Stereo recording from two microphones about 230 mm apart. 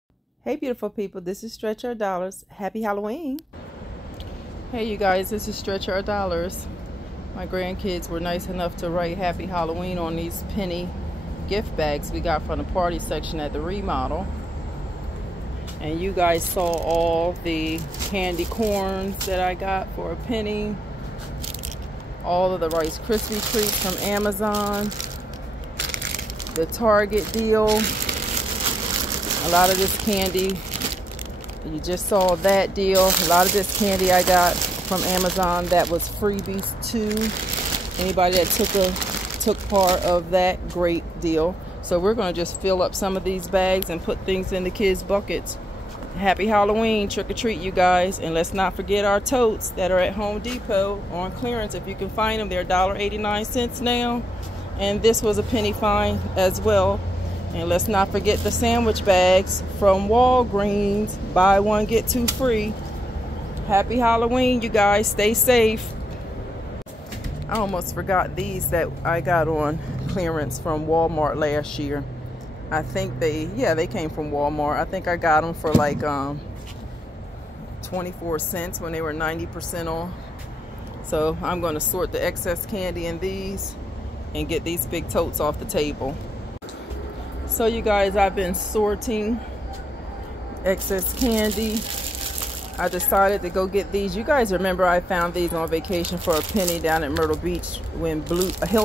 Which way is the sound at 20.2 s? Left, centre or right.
Centre.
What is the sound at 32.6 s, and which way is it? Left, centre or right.
Speech, centre.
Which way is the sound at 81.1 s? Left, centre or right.
Centre.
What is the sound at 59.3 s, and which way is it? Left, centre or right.
A woman's voice, centre.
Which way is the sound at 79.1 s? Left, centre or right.
Centre.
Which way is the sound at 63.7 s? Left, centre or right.
Centre.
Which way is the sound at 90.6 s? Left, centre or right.
Centre.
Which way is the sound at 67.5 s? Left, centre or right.
Centre.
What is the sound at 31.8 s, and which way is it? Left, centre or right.
Speech, centre.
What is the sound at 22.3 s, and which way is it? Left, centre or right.
Speech, centre.